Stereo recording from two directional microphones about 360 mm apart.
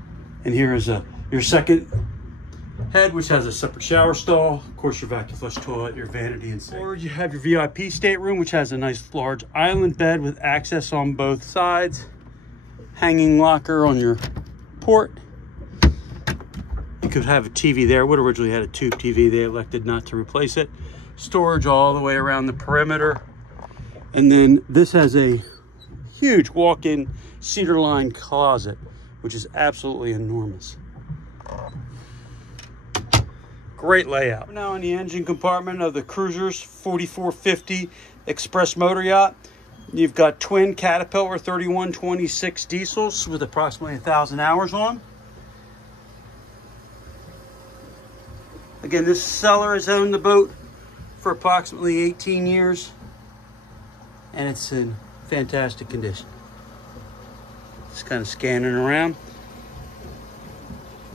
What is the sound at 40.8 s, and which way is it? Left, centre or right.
Speech, centre.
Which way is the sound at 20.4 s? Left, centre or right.
Centre.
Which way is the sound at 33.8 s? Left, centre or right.
Centre.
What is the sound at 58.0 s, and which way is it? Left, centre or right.
Speech, centre.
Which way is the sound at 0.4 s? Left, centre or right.
Centre.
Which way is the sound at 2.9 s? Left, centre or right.
Centre.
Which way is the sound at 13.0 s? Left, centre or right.
Centre.